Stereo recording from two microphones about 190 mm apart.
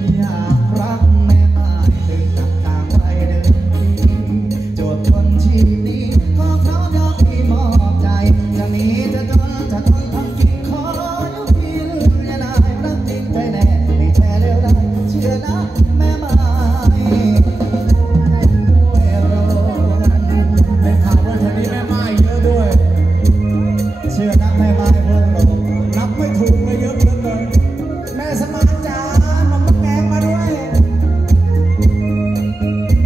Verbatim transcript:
อยากรักแม่มาเดินตัดทางไปเดินที่โจทย์ทนชีวิตนี้ขอเขายอมที่มอบใจจะหนีจะจนจะทนทั้งที่ขอยุพินอย่านายรักจริงใจแน่ไม่แท้เร็วได้เชื่อนะแม่มาด้วยเราเป็นข่าวว่าแถวนี้แม่ไม้เยอะด้วยเชื่อนะแม่ไม้พวกเรานับไม่ถูกเลยเยอะเกินเลยแม่สมานจ๋า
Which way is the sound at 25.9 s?
15° right (ahead or behind).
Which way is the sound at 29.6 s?
20° right (ahead or behind).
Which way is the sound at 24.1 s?
15° right (ahead or behind).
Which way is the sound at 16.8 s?
15° right (ahead or behind).